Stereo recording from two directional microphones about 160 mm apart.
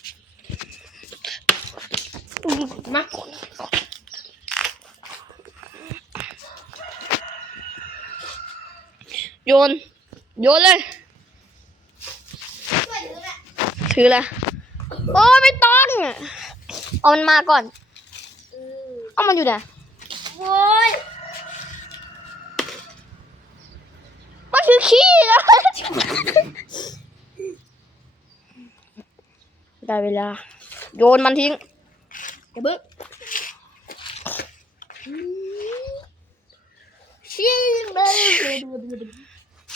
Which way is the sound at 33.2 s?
60° left (ahead or behind).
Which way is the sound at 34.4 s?
65° left (ahead or behind).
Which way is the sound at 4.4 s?
Centre (ahead or behind).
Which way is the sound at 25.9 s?
10° left (ahead or behind).